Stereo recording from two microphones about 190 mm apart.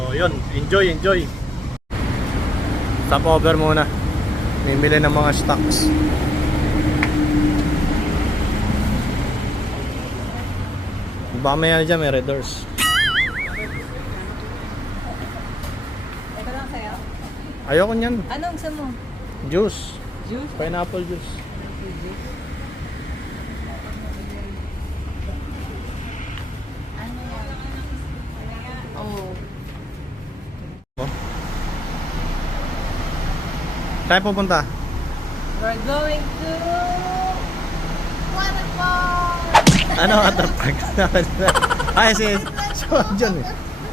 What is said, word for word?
So yun, enjoy, enjoy. Stop over muna. Mimili ng mga stocks. Baka may ano dyan, may red doors. Ito lang sa'yo? Ayoko nyan. Anong gusto mo? Juice. Juice? Pineapple juice. Pineapple juice? Ano yan? Oh. Oh. Saan pupunta? We're going to waterpark! Ano waterpark? Ay, si John eh.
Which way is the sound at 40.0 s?
10° left (ahead or behind).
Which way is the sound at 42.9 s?
25° left (ahead or behind).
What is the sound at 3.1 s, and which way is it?
Speech, 10° left (ahead or behind).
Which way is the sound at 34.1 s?
10° left (ahead or behind).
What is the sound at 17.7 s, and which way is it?
Speech, 20° left (ahead or behind).